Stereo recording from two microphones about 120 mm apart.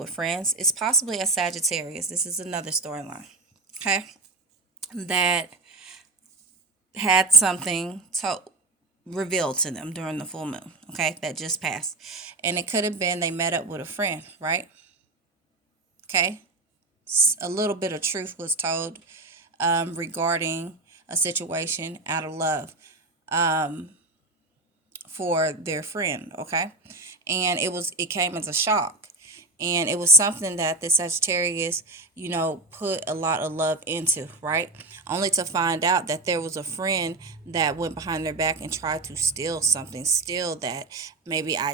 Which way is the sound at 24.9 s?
20° right (ahead or behind).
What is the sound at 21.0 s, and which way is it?
Speech, 20° right (ahead or behind).